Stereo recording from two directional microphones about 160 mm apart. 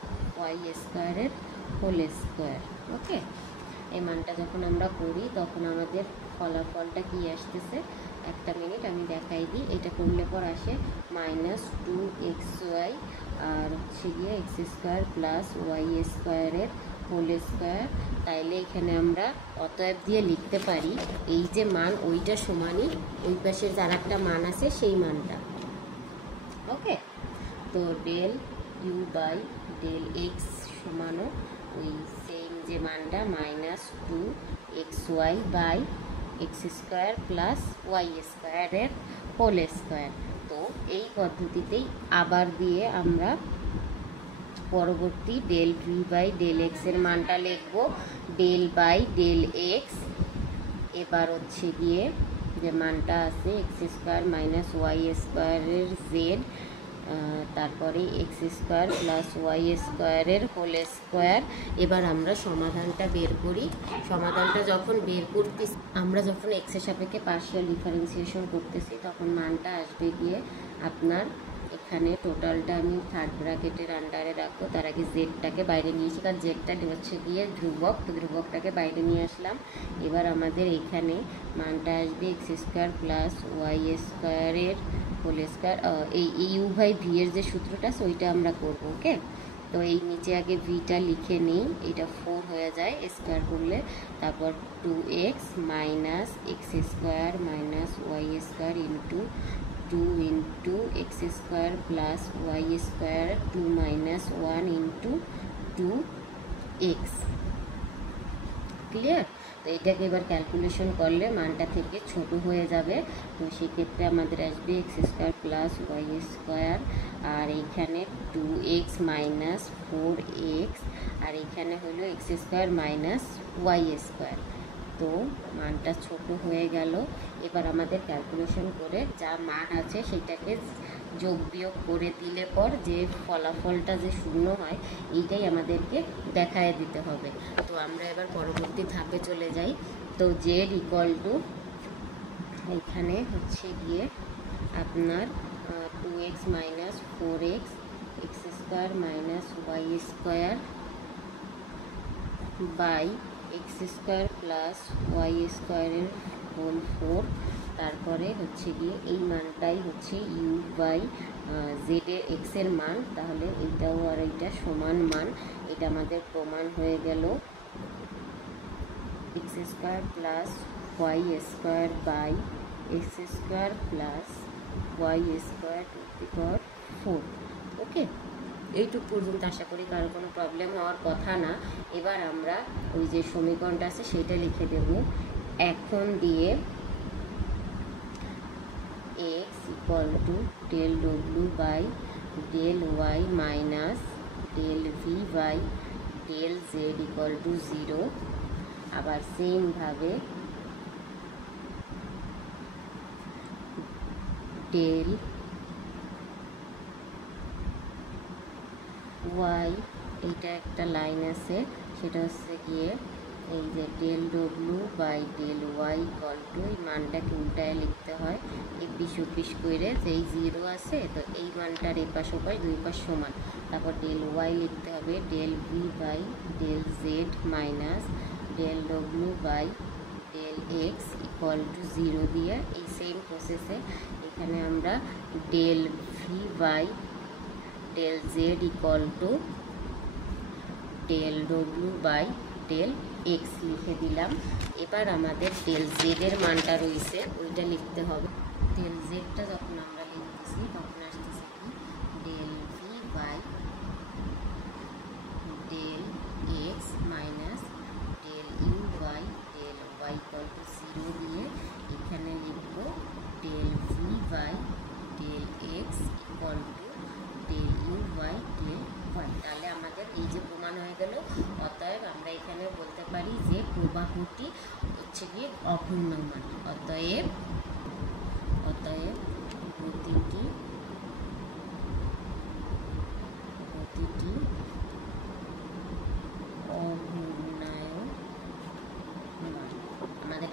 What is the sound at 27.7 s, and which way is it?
A woman's voice, 85° right.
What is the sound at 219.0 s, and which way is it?
Speech, 90° right.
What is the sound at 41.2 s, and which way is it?
A woman's voice, 90° right.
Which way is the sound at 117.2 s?
75° right (ahead or behind).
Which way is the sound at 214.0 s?
90° right.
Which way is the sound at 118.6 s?
90° right.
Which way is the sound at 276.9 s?
90° right.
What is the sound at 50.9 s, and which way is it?
Speech, 90° right.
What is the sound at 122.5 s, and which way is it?
Speech, 90° right.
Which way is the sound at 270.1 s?
90° right.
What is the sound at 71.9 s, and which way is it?
Speech, 90° right.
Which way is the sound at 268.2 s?
90° right.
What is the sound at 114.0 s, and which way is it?
Speech, 90° right.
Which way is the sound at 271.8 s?
90° right.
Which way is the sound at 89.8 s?
90° right.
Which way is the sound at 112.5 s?
90° right.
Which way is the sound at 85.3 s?
90° right.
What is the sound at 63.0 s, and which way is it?
Speech, 65° right (ahead or behind).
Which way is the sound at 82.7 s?
80° right.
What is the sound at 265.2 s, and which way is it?
Speech, 90° right.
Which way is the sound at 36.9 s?
75° right (ahead or behind).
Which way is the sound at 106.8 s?
90° right.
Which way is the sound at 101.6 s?
90° right.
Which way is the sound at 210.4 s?
90° right.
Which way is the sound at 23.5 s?
90° right.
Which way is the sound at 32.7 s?
75° right (ahead or behind).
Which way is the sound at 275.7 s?
90° right.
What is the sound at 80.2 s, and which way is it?
Speech, 90° right.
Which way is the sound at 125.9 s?
90° right.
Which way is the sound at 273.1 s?
90° right.